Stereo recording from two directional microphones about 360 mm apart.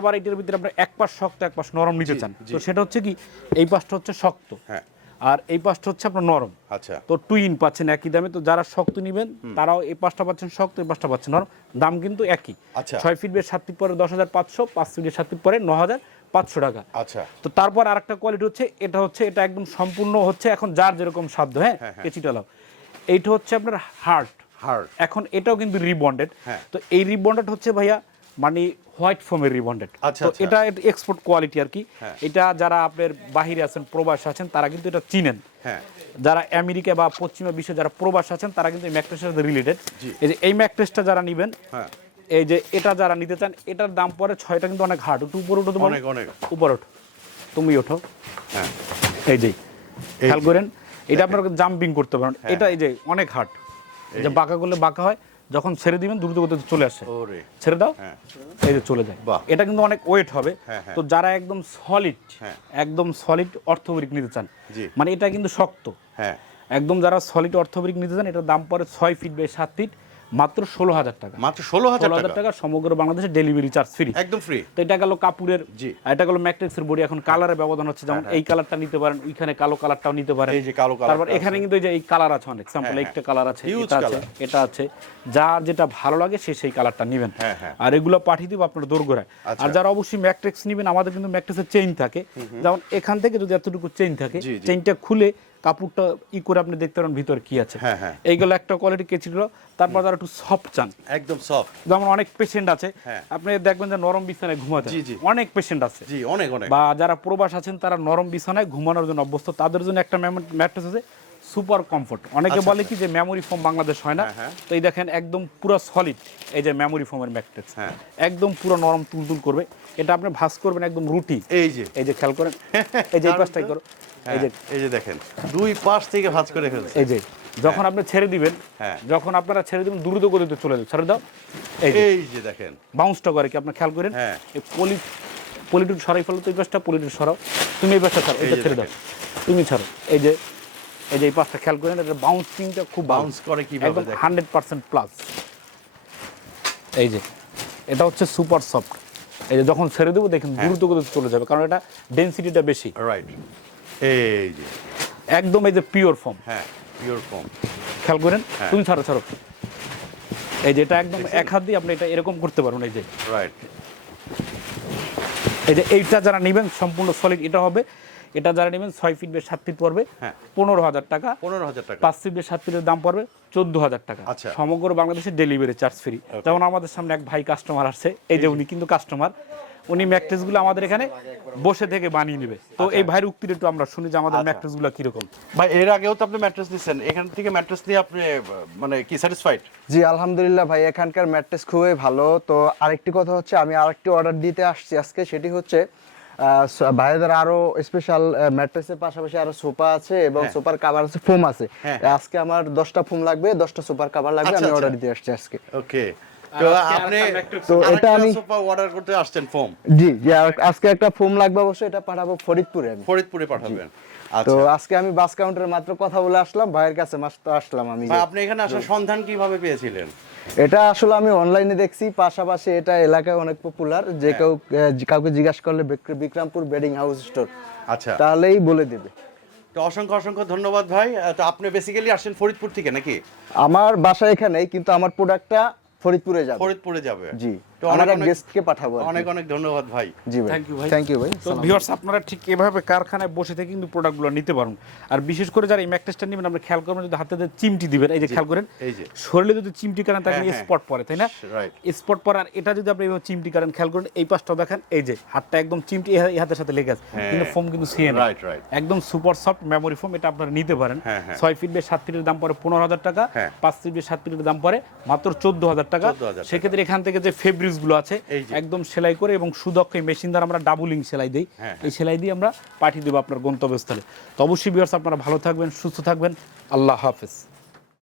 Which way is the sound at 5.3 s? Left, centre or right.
Centre.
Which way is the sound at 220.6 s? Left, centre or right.
Centre.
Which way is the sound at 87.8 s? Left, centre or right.
Left.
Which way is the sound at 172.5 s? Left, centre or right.
Centre.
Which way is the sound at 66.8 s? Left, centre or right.
Centre.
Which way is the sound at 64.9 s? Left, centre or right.
Centre.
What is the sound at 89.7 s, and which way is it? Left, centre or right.
Speech, centre.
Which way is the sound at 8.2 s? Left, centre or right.
Centre.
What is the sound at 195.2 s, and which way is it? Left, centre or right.
Speech, left.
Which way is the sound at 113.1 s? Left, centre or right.
Centre.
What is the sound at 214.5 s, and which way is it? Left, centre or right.
Speech, centre.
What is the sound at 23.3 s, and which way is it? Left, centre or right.
Speech, centre.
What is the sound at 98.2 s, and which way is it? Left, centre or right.
Speech, centre.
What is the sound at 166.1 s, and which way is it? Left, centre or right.
Speech, centre.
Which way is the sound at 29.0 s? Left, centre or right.
Left.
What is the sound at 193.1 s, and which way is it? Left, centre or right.
Speech, centre.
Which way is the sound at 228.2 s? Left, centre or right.
Centre.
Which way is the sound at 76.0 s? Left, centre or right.
Centre.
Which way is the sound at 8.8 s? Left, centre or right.
Centre.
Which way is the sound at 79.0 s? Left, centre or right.
Centre.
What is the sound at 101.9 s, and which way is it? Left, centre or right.
Speech, centre.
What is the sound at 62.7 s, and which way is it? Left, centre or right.
Speech, centre.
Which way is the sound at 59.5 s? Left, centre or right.
Centre.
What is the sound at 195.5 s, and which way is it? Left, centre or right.
Speech, centre.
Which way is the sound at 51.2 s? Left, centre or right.
Centre.